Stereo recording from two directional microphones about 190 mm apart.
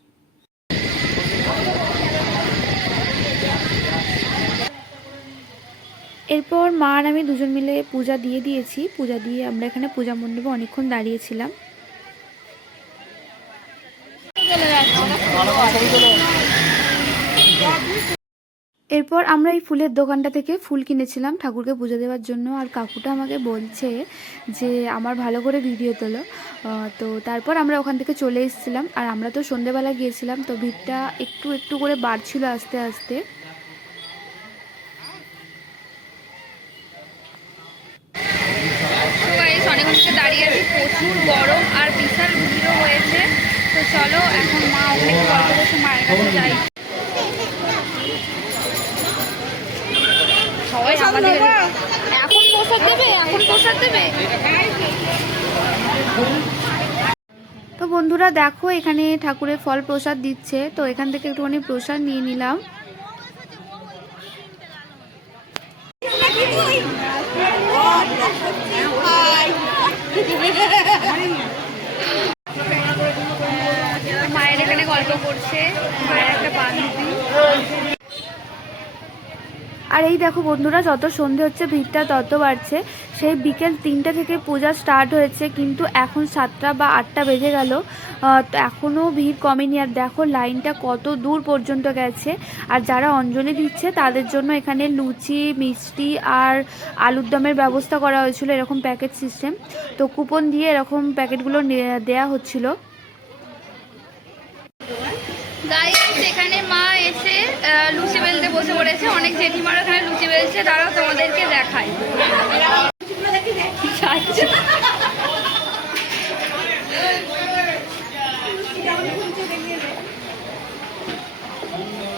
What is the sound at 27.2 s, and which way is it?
Speech, 5° right (ahead or behind).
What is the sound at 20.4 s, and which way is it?
Speech, centre (ahead or behind).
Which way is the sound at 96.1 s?
5° right (ahead or behind).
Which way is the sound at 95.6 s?
35° left (ahead or behind).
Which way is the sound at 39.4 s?
Centre (ahead or behind).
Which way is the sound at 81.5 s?
5° right (ahead or behind).